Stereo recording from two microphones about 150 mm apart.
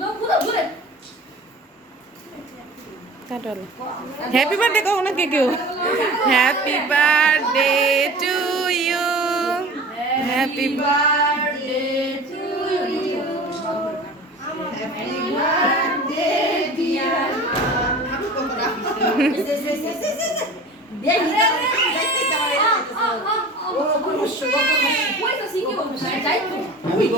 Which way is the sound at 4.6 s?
15° left (ahead or behind).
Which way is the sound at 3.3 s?
Centre (ahead or behind).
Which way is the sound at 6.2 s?
Centre (ahead or behind).